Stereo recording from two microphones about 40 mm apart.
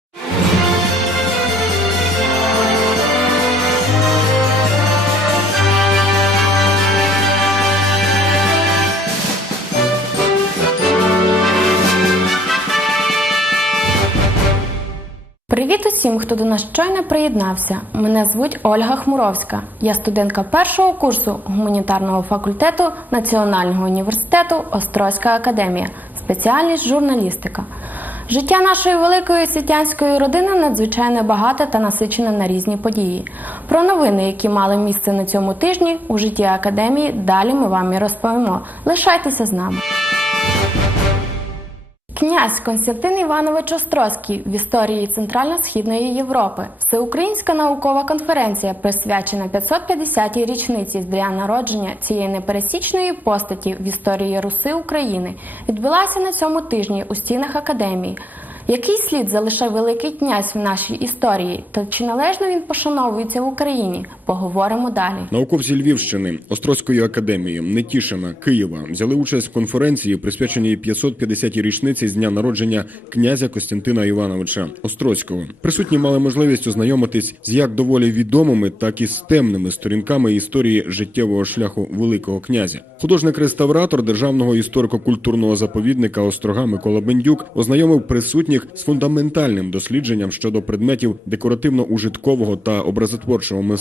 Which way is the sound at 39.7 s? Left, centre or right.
Centre.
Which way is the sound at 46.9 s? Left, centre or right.
Right.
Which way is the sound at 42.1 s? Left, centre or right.
Right.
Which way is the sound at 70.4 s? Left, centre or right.
Right.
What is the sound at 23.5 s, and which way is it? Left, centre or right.
A woman's voice, right.